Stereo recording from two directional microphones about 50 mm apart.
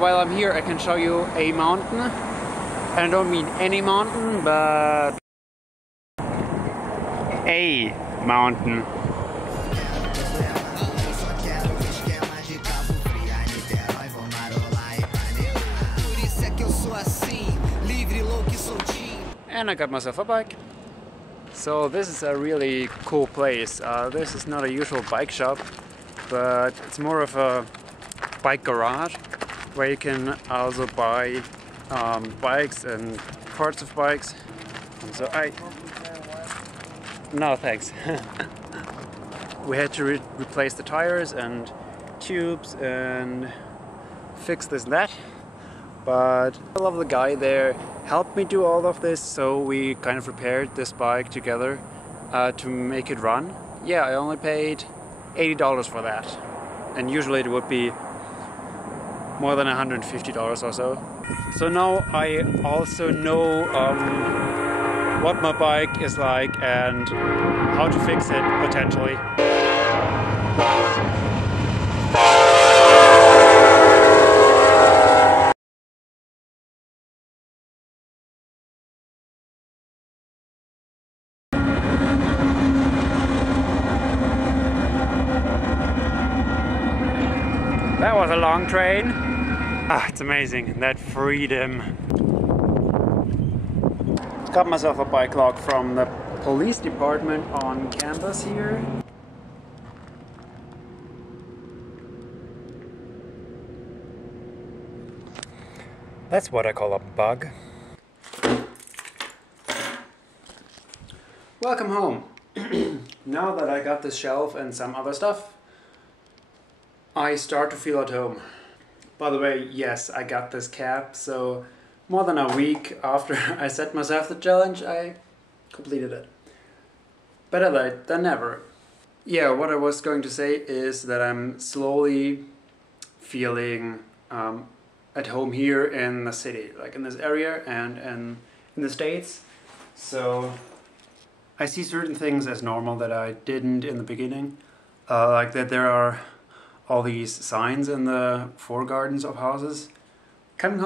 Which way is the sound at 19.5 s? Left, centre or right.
Centre.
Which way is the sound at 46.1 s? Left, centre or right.
Centre.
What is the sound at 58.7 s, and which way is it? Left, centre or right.
Vehicle, right.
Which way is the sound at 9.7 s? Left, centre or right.
Centre.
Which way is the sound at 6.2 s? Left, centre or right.
Right.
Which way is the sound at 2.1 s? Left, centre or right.
Centre.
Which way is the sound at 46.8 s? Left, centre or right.
Centre.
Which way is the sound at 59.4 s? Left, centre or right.
Centre.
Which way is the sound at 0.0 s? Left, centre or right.
Centre.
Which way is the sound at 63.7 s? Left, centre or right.
Centre.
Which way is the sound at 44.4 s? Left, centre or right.
Centre.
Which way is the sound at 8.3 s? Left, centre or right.
Centre.